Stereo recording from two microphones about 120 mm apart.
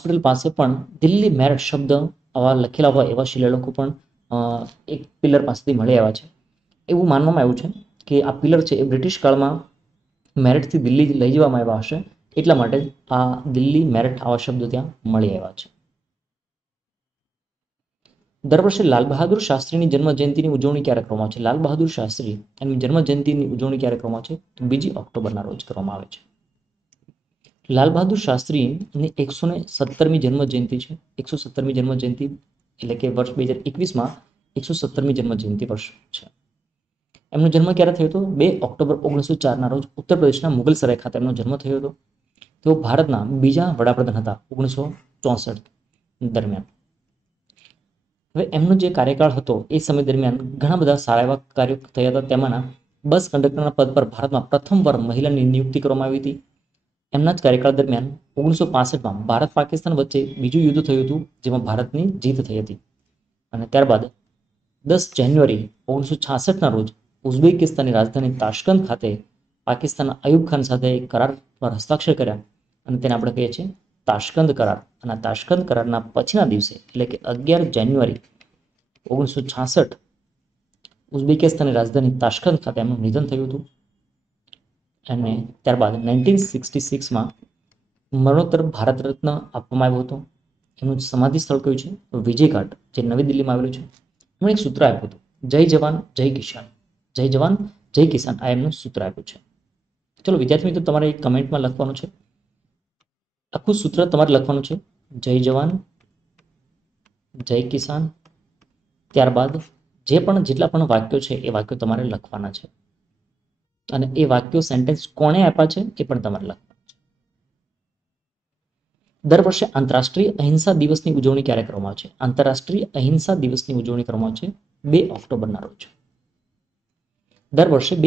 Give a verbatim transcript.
Hospital પાસે પણ દિલ્હી મેરઠ શબ્દ આવા લખેલા હોય એવા શિલાલેખો પણ એક પિલર પાસેથી મળી આવ્યા છે. એવું માનવામાં આવ્યું છે કે આ પિલર છે એ બ્રિટિશ કાળમાં મેરઠથી દિલ્હી લઈ જવામાં આવ્યા હશે, એટલા માટે આ દિલ્હી મેરઠ આવા શબ્દો ત્યાં મળી આવ્યા છે. દર વર્ષે લાલ બહાદુર શાસ્ત્રીની જન્મ જયંતિની ઉજવણી ક્યારે કરવામાં આવે છે? લાલ બહાદુર શાસ્ત્રી એની જન્મ જયંતિની ઉજવણી ક્યારે કરવામાં આવે છે? તો બીજી ઓક્ટોબરના રોજ કરવામાં આવે છે. લાલ બહાદુર શાસ્ત્રીની એકસો ને સત્તરમી જન્મ જયંતિ છે. એકસો સત્તરમી જન્મ જયંતિ એટલે કે વર્ષ બે હજાર એકવીસમાં એકસો સત્તરમી જન્મ જયંતિ વર્ષ છે. એમનો જન્મ ક્યારે થયો હતો? બે ઓક્ટોબર ઓગણીસો ચારના રોજ ઉત્તર પ્રદેશના મુગલ સરાય ખાતે એમનો જન્મ થયો હતો. તેઓ ભારતના બીજા વડાપ્રધાન હતા ઓગણીસો ચોસઠ દરમિયાન. હવે એમનો જે કાર્યકાળ હતો એ સમય દરમિયાન ઘણા બધા સારા એવા કાર્યો થયા હતા. તેમાંના બસ કંડક્ટરના પદ પર ભારતમાં પ્રથમવાર મહિલાની નિયુક્તિ કરવામાં આવી હતી. એમના જ કાર્યકાળ દરમિયાન ઓગણીસો પાસઠમાં ભારત પાકિસ્તાન વચ્ચે બીજું યુદ્ધ થયું હતું, જેમાં ભારતની જીત થઈ હતી. અને ત્યારબાદ દસ જાન્યુઆરી ઓગણીસો છાસઠના રોજ ઉઝબેકિસ્તાનની રાજધાની તાશ્કંદ ખાતે પાકિસ્તાનના અયુબ ખાન સાથે એક કરાર પર હસ્તાક્ષર કર્યા અને તેને આપણે કહીએ છીએ તાશ્કંદ કરાર. અને તાશ્કંદ કરારના પછીના દિવસે એટલે કે અગિયાર જાન્યુઆરી ઓગણીસો છાસઠ ઉઝબેકિસ્તાનની રાજધાની તાશ્કંદ ખાતે એમનું નિધન થયું હતું. અને ત્યારબાદ નાઇન્ટીન સિક્સટી સિક્સમાં મરણોત્તર ભારત રત્ન આપવામાં આવ્યો હતો. એનું સમાધિ સ્થળ કયું છે? તો વિજયઘાટ, જે નવી દિલ્હીમાં આવેલું છે. એમણે એક સૂત્ર આપ્યું હતું, જય જવાન જય કિસાન. જય જવાન જય કિસાન આ એમનું સૂત્ર આપ્યું છે. ચલો વિદ્યાર્થી મિત્રો, તમારે એક કમેન્ટમાં લખવાનું છે, આખું સૂત્ર તમારે લખવાનું છે, જય જવાન જય કિસાન. ત્યારબાદ જે પણ જેટલા પણ વાક્યો છે એ વાક્યો તમારે લખવાના છે. અને એ વાક્યો સેન્ટેન્સ કોણે આપ્યા છે એ પણ તમારે લખવાનું છે. દર વર્ષે આંતરરાષ્ટ્રીય અહિંસા દિવસની ઉજવણી ક્યારે કરવામાં આવે છે? આંતરરાષ્ટ્રીય અહિંસા દિવસની ઉજવણી કરવામાં આવે છે બે ઓક્ટોબરના રોજ. દર વર્ષે બે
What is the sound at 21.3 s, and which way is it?
Speech, 5° right (ahead or behind).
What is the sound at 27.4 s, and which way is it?
Speech, 10° right (ahead or behind).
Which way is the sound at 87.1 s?
10° right (ahead or behind).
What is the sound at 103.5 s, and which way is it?
Speech, 10° right (ahead or behind).